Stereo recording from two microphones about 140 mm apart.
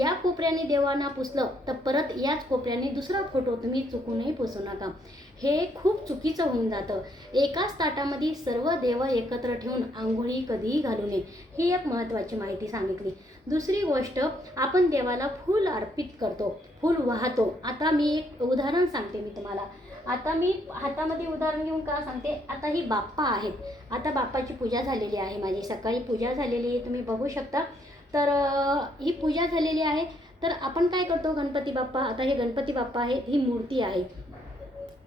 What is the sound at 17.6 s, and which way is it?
A woman's voice, 30° right (ahead or behind).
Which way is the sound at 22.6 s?
25° right (ahead or behind).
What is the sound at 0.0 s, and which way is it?
A woman's voice, 30° right (ahead or behind).